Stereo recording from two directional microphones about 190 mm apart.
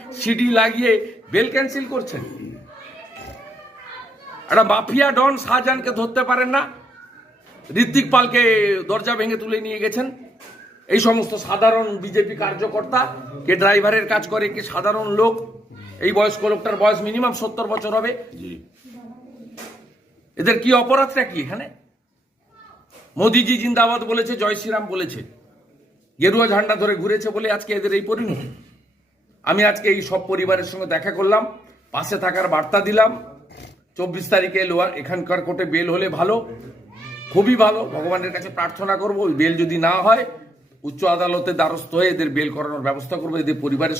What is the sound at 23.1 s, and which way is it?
A man's voice, 15° left (ahead or behind).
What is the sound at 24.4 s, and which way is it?
A man's voice, centre (ahead or behind).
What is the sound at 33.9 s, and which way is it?
A man's voice, 15° left (ahead or behind).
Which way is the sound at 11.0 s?
20° left (ahead or behind).